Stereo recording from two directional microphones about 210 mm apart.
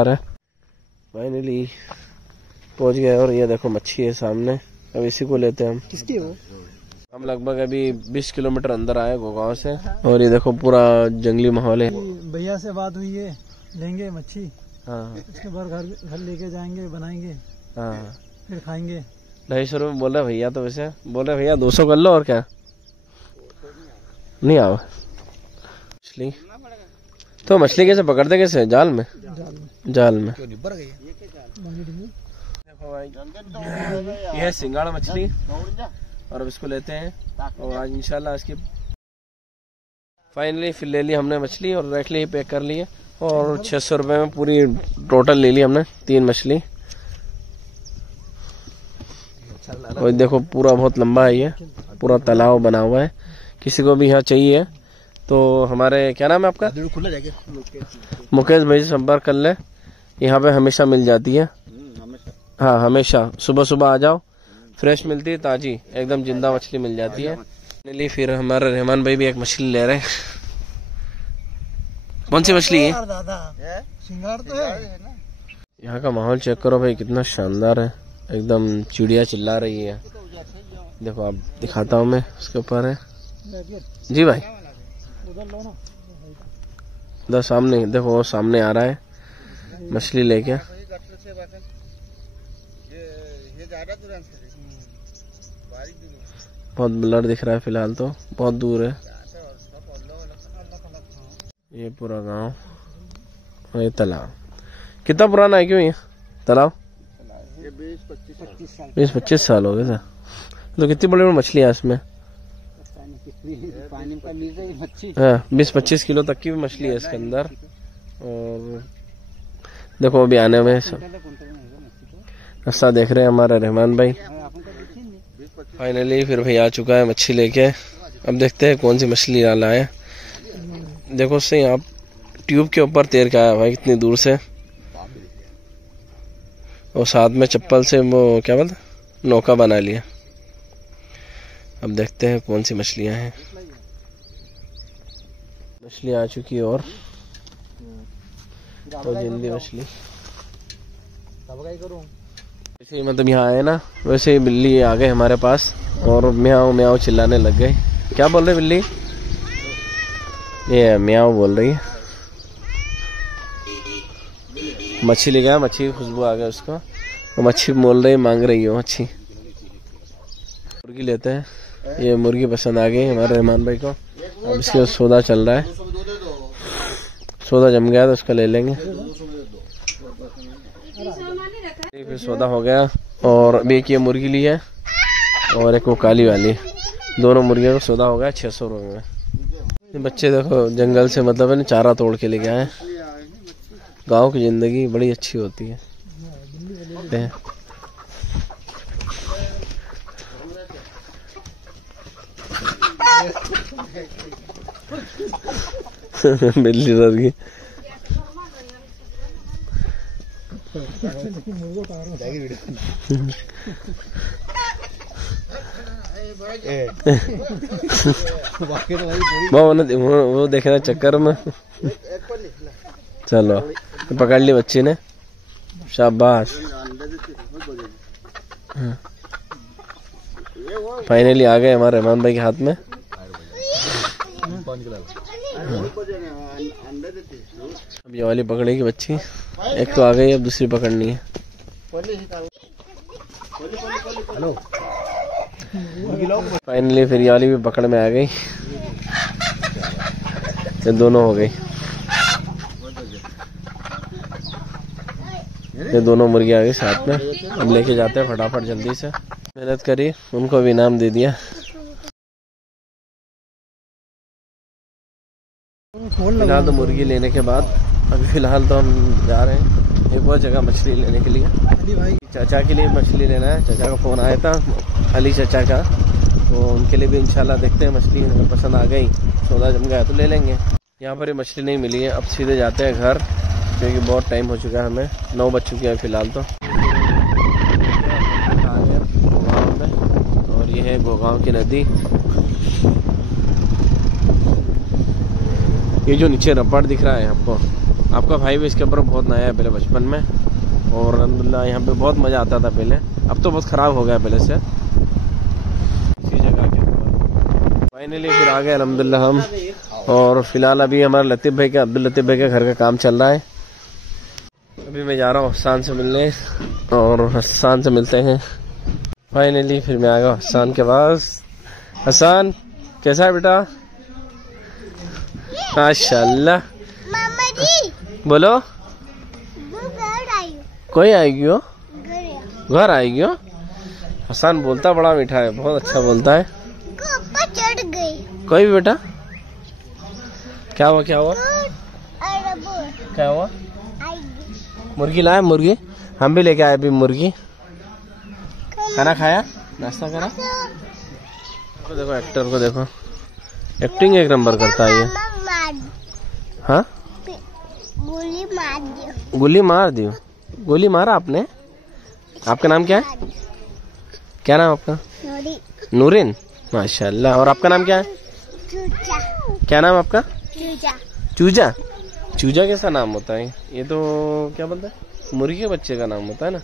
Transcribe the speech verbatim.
Finally पहुंच गए और ये देखो मच्छी है सामने, अब इसी को लेते हैं हम। किसकी वो? हम लगभग अभी बीस किलोमीटर अंदर आए गोगांव से और ये देखो पूरा जंगली माहौल है। भैया से बात हुई है, लेंगे मच्छी, हाँ उसके बाद घर घर लेके जाएंगे, बनाएंगे, हाँ फिर खाएंगे। ढाई सौ रुपये बोल रहे भैया, तो वैसे बोल रहे भैया दो सौ कर लो और क्या नहीं आओ। मछली तो मछली कैसे पकड़ते, कैसे जाल में? जाल में, जाल में। देखो भाई ये है सिंगाड़ा मछली और अब इसको लेते हैं और आज इंशाल्लाह इसकी फाइनली फिर ले ली हमने मछली और रख ली, पैक कर लिए और छह सौ रुपये में पूरी टोटल ले ली हमने तीन मछली। और देखो पूरा बहुत लंबा है, ये पूरा तालाब बना हुआ है। किसी को भी यहाँ चाहिए तो हमारे क्या नाम है आपका? मुकेश भाई से संपर्क कर ले, यहाँ पे हमेशा मिल जाती है। हाँ हमेशा सुबह सुबह आ जाओ, फ्रेश मिलती है, ताजी एकदम जिंदा मछली मिल जाती है। फाइनली फिर हमारे रहमान भाई भी एक मछली ले रहे हैं। कौन सी मछली है? यहाँ का माहौल चेक करो भाई, कितना शानदार है, एकदम चिड़िया चिल्ला रही है। देखो आप दिखाता हूँ मैं, उसके ऊपर है जी भाई, दो सामने देखो, वो सामने आ रहा है मछली लेके। बहुत ब्लर दिख रहा है फिलहाल, तो बहुत दूर है ये पूरा गांव और ये तालाब। कितना पुराना है क्यों ये तालाब? बीस पच्चीस साल हो गए था। तो कितनी बड़ी बड़ी मछली है इसमें? हाँ बीस पच्चीस किलो तक की भी मछली है इसके अंदर। और देखो अभी आने में रास्ता देख रहे हैं हमारा रहमान भाई। फाइनली फिर भाई आ चुका है मच्छी लेके। अब देखते हैं कौन सी मछली डाला है। देखो उससे आप ट्यूब के ऊपर तैर के आया भाई, कितनी दूर से, और साथ में चप्पल से वो क्या बोलते नौका बना लिया। अब देखते हैं कौन सी मछलियां हैं। मछली आ चुकी है और तो जिंदी मछली ऐसे ही, मतलब यहाँ आए ना वैसे ही बिल्ली आ गए हमारे पास और म्याऊ म्याऊ चिल्लाने लग गए। क्या बोल रहे बिल्ली? ये म्याऊ बोल रही है। मच्छी ले गया, मच्छी की खुशबू आ गई उसको, तो मच्छी बोल रही मांग रही हो मच्छी। मुर्गी लेते हैं, ये मुर्गी पसंद आ गई हमारे रहमान भाई को। अब इसके सौदा चल रहा है, सौदा जम गया तो उसका ले लेंगे। फिर सौदा हो गया और अभी एक ये मुर्गी ली है और एक वो काली वाली, दोनों मुर्गियों का सौदा हो गया छह सौ रुपये में। बच्चे देखो जंगल से मतलब है चारा तोड़ के लेके आए। गांव की जिंदगी बड़ी अच्छी होती है। बेली की वो देखना चक्कर में। चलो पकड़ ली बच्ची ने, शाबाश। फाइनली आ गए हमारे रहमान भाई के हाथ में। अब ये वाली पकड़ेगी बच्ची, एक तो आ गई, अब दूसरी पकड़नी है। फाइनली फिर ये वाली भी पकड़ में आ गई, ये दोनों हो गई, ये दोनों मुर्गी आ गई साथ में। अब लेके जाते हैं फटाफट जल्दी से। मेहनत करी, उनको भी इनाम दे दिया। फिलहाल तो मुर्गी लेने के बाद अभी फिलहाल तो हम जा रहे हैं एक और जगह मछली लेने के लिए। अली भाई चाचा के लिए मछली लेना है, चाचा का फ़ोन आया था, अली चाचा का, तो उनके लिए भी इंशाल्लाह देखते हैं। मछली अगर पसंद आ गई, सौदा जम गया तो ले लेंगे। यहाँ पर ये मछली नहीं मिली है, अब सीधे जाते हैं घर, क्योंकि बहुत टाइम हो चुका है, हमें नौ बज चुके हैं फिलहाल तो। गोगांव में, और ये है गोगांव की नदी। ये जो नीचे रबड़ दिख रहा है आपको, आपका भाई भी इसके ऊपर बहुत नया है पहले बचपन में, और अल्हम्दुलिल्लाह यहाँ पे बहुत मज़ा आता था पहले। अब तो बहुत ख़राब हो गया पहले से। इसी जगह के ऊपर फाइनली फिर आ गए अल्हम्दुलिल्लाह हम। और फिलहाल अभी हमारे लतीफ़ भाई के, अब्दुल लतीफ़ भाई के घर का काम चल रहा है। अभी मैं जा रहा हूँ हस्सान से मिलने, और हस्सान से मिलते हैं। फाइनली फिर मैं आ गया हस्सान के पास। हस्सान कैसा है बेटा? माशाल्लाह। बोलो कोई आएगी हो? घर आएगी हो? हसन बोलता बड़ा मीठा है, बहुत अच्छा बोलता है। चढ़ गई कोई भी बेटा? क्या हुआ क्या हुआ क्या हुआ? मुर्गी लाए, मुर्गी हम भी लेके आए अभी मुर्गी। खाना खाया, नाश्ता करा? देखो एक्टर को देखो, एक्टिंग एक नंबर करता है ये। हाँ गोली मार दियो, गोली मार दियो, गोली मारा आपने? आपका नाम क्या है? क्या नाम आपका? नूरिन। माशाल्लाह। और आपका नाम क्या है? चूजा। क्या नाम आपका? चूजा। चूजा? चूजा कैसा नाम होता है? ये तो क्या बोलता है, मुर्गी के बच्चे का नाम होता है ना।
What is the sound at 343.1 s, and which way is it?
Speech, 5° left (ahead or behind).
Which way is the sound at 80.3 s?
25° right (ahead or behind).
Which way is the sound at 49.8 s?
Centre (ahead or behind).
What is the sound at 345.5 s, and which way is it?
A man's voice, 30° left (ahead or behind).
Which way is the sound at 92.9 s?
50° right (ahead or behind).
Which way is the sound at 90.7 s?
55° right (ahead or behind).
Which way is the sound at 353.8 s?
5° left (ahead or behind).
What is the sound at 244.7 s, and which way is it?
Chicken, 30° right (ahead or behind).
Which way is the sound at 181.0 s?
45° right (ahead or behind).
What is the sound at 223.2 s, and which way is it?
Speech, 10° left (ahead or behind).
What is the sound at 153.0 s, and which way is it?
Speech, 50° right (ahead or behind).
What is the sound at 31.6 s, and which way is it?
Speech, centre (ahead or behind).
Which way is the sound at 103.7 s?
20° left (ahead or behind).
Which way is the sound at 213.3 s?
5° left (ahead or behind).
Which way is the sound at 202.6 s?
15° left (ahead or behind).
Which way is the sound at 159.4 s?
Centre (ahead or behind).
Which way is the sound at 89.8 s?
15° right (ahead or behind).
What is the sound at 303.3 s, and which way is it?
Speech, 20° right (ahead or behind).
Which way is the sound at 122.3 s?
15° left (ahead or behind).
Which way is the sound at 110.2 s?
20° left (ahead or behind).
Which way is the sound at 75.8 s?
5° left (ahead or behind).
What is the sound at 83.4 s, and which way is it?
A man's voice, 20° right (ahead or behind).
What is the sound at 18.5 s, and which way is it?
Speech, 15° right (ahead or behind).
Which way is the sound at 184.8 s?
40° right (ahead or behind).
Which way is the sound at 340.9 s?
45° right (ahead or behind).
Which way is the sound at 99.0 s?
45° right (ahead or behind).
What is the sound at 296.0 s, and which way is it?
Speech, 5° right (ahead or behind).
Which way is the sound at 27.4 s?
5° left (ahead or behind).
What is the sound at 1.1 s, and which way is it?
Speech, 10° right (ahead or behind).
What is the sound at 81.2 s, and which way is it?
A man's voice, 25° right (ahead or behind).